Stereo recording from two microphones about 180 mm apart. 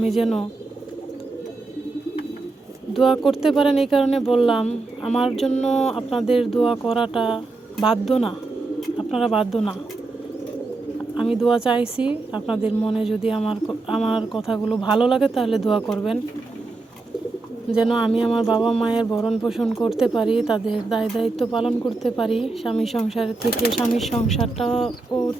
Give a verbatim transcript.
আমি যেন দোয়া করতে পারেন, এই কারণে বললাম। আমার জন্য আপনাদের দোয়া করাটা বাধ্য না, আপনারা বাধ্য না। আমি দোয়া চাইছি, আপনাদের মনে যদি আমার আমার কথাগুলো ভালো লাগে তাহলে দোয়া করবেন, যেন আমি আমার বাবা মায়ের ভরণ পোষণ করতে পারি, তাদের দায় দায়িত্ব পালন করতে পারি। স্বামী সংসার থেকে স্বামীর সংসারটাও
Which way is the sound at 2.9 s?
Centre (ahead or behind).